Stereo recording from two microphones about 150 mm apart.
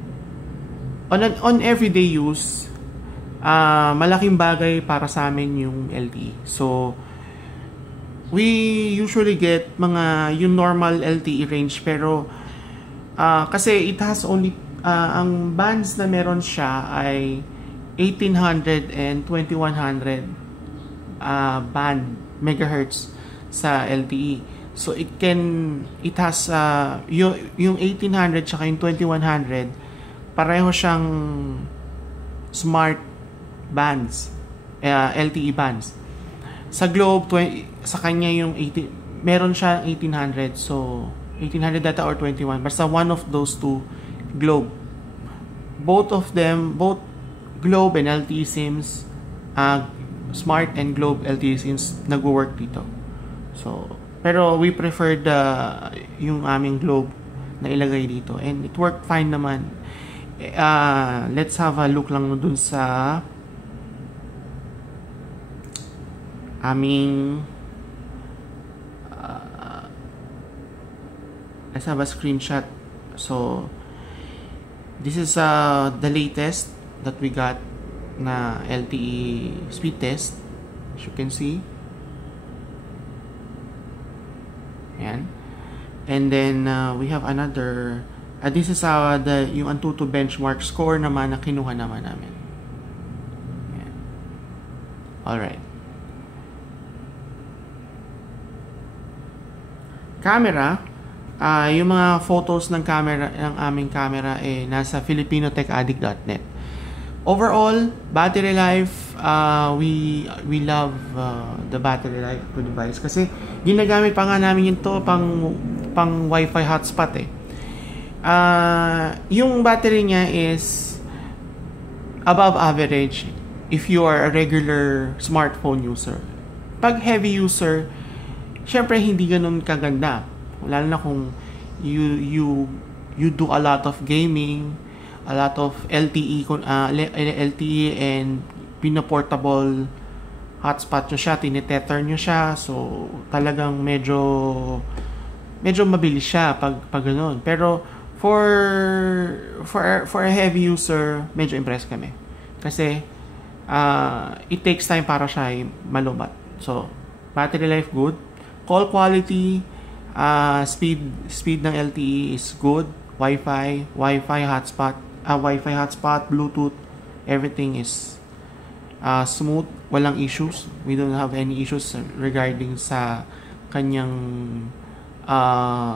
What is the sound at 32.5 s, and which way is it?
Speech, centre (ahead or behind).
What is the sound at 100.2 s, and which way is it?
Speech, 5° right (ahead or behind).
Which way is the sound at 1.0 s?
5° left (ahead or behind).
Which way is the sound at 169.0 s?
Centre (ahead or behind).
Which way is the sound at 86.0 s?
5° right (ahead or behind).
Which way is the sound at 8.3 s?
Centre (ahead or behind).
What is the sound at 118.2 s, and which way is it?
Speech, 10° left (ahead or behind).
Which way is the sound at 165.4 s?
15° left (ahead or behind).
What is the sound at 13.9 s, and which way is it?
A woman's voice, 20° left (ahead or behind).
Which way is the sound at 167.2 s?
5° left (ahead or behind).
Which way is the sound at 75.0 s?
Centre (ahead or behind).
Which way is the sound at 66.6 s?
5° right (ahead or behind).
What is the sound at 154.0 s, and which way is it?
Speech, 5° left (ahead or behind).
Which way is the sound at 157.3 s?
10° right (ahead or behind).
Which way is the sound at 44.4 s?
Centre (ahead or behind).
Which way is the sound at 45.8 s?
5° right (ahead or behind).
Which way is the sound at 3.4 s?
10° left (ahead or behind).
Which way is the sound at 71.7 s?
Centre (ahead or behind).